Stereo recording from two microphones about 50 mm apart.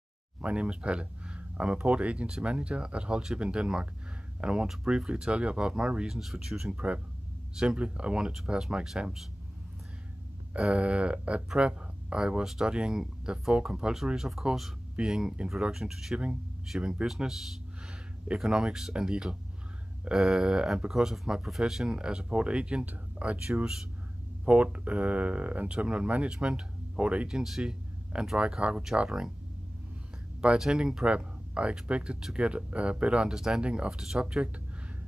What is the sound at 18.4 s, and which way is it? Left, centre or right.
Speech, centre.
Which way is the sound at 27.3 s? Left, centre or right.
Centre.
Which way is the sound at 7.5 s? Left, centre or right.
Centre.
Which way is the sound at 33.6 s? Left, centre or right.
Right.